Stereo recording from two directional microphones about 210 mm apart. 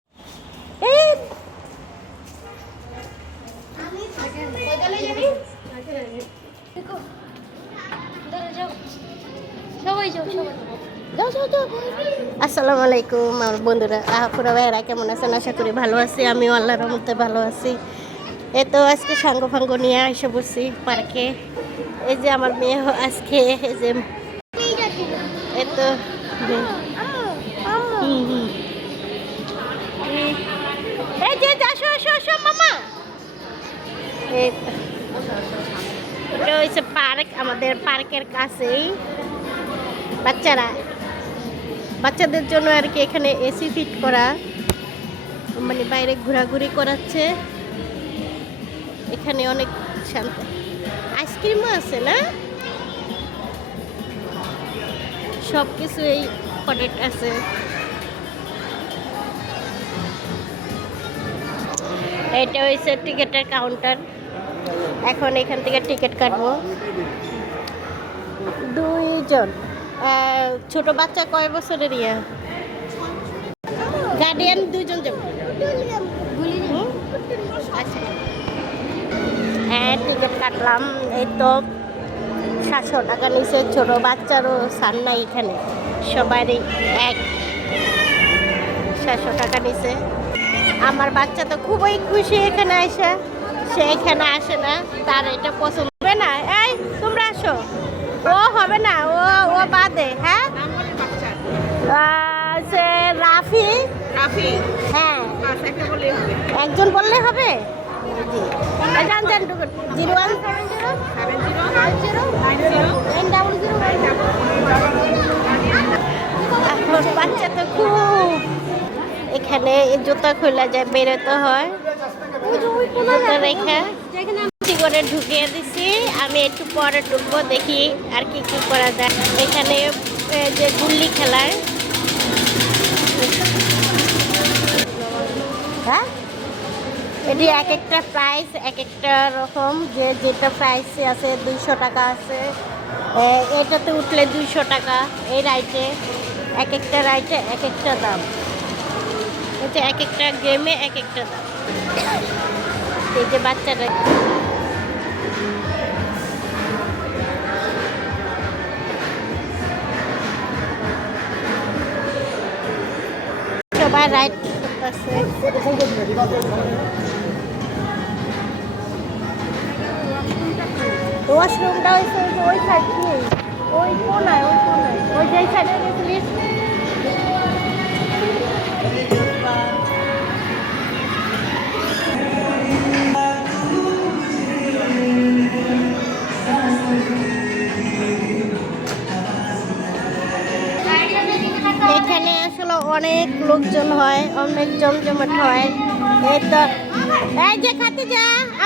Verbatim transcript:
আসসালামু আলাইকুম আমার বন্ধুরা, আপুরা ভাইয়েরা কেমন আছেন? আশা করি ভালো আছি। আমিও আল্লাহর রহমতে ভালো আছি। এ তো আজকে সাঙ্গ ফাঙ্গ নিয়ে এসে বসছি পার্কে। এই যে আমার মেয়ে আজকে এই যে এ তো হুম হুম এই যে আসো আসো আসো মামা। এটা হচ্ছে পার্ক, আমাদের পার্কের কাছেই বাচ্চারা বাচ্চাদের জন্য আর কি এখানে এসি ফিট করা, মানে বাইরে ঘোরাঘুরি করাচ্ছে। এখানে অনেক শান্ত, আইসক্রিমও আছে না, সব কিছু এই প্রোডাক্ট আছে। এটা হচ্ছে টিকেটের কাউন্টার। এখন এখান থেকে টিকিট কাটবো। দুইজন ছোট বাচ্চা কয় বছরের? ইয়া গার্ডিয়ান দুইজন যাবো। আচ্ছা হ্যাঁ টিকিট কাটলাম। এই তো সাতশো টাকা নিচে, ছোট বাচ্চারও সার নাই এখানে, সবারই এক সাতশো টাকা নিচে। আমার বাচ্চা তো খুবই খুশি এখানে আসে, সে এখানে আসে না, তার এটা পছন্দ হবে না। এই তোমরা আসো, ও হবে না, ও ও বাদে। হ্যাঁ সে রাফি রাফি হ্যাঁ একজন বললে হবে। জান জান জিরো ওয়ান এখন বাচ্চা তো খুব এখানে জুতা খোলা যায়, বেরোতে হয়, জুতা রেখা করে ঢুকিয়ে দিছি। আমি একটু পরে ঢুকবো, দেখি আর কি কি করা যায়। এখানে যে গুল্লি খেলার, হ্যাঁ এটি এক একটা প্রাইস এক একটা রকম, যে যেটা প্রাইস আছে দুইশো টাকা আছে, এটাতে উঠলে দুইশো টাকা। এই রাইটে এক একটা রাইটে এক একটা দাম, হচ্ছে এক একটা গেমে এক একটা দাম। এই যে বাচ্চারা সবাই রাইড আছে। ওয়াশরুমটা হয়েছে ওই সাইড দিয়ে, ওই কোনায় ওই কোনায় ওই যে সাইডে গেছিলিস। এখানে আসলে অনেক লোকজন হয়, অনেক জমজমাট হয়। এই তো এই যে খাতে যা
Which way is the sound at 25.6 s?
Centre (ahead or behind).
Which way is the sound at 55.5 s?
15° left (ahead or behind).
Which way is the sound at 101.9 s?
10° left (ahead or behind).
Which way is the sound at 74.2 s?
25° left (ahead or behind).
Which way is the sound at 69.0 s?
15° left (ahead or behind).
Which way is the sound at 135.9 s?
15° left (ahead or behind).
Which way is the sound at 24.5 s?
25° right (ahead or behind).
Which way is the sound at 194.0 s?
Centre (ahead or behind).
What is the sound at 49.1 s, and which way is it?
Speech, 15° left (ahead or behind).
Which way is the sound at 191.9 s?
5° left (ahead or behind).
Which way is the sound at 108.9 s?
10° left (ahead or behind).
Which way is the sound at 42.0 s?
Centre (ahead or behind).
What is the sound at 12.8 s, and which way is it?
A woman's voice, 10° left (ahead or behind).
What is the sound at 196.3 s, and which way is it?
A child's voice, 20° left (ahead or behind).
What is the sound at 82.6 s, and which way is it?
A woman's voice, 10° left (ahead or behind).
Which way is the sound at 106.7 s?
15° left (ahead or behind).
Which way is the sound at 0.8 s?
10° left (ahead or behind).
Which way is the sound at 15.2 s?
10° left (ahead or behind).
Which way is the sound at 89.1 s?
5° left (ahead or behind).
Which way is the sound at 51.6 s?
25° left (ahead or behind).